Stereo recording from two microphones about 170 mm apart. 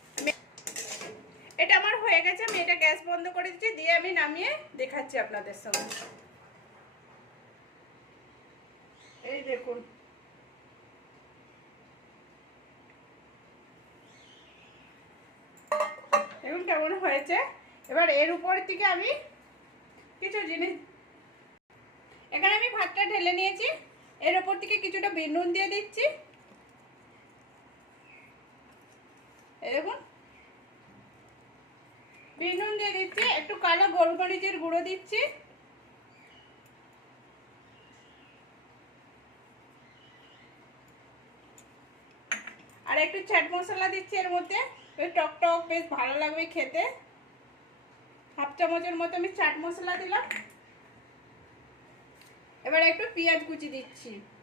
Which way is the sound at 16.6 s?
25° left (ahead or behind).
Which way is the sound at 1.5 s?
65° left (ahead or behind).